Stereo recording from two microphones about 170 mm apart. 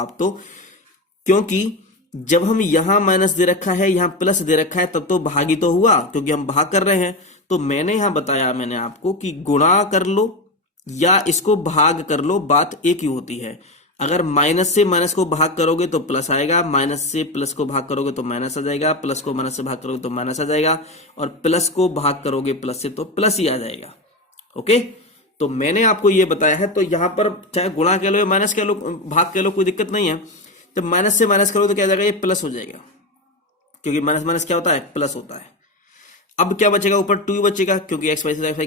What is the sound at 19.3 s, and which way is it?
A man's voice, 40° left (ahead or behind).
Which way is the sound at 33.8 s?
45° left (ahead or behind).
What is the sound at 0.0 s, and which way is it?
A man's voice, 50° left (ahead or behind).